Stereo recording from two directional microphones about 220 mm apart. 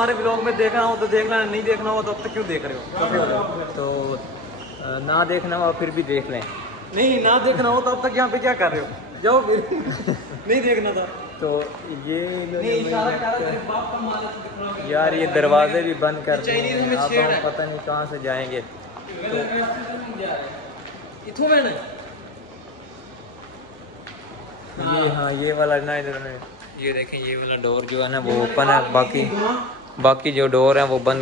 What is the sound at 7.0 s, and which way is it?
A man's voice, 35° right (ahead or behind).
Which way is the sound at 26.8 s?
45° left (ahead or behind).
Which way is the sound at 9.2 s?
25° right (ahead or behind).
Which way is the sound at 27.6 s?
25° left (ahead or behind).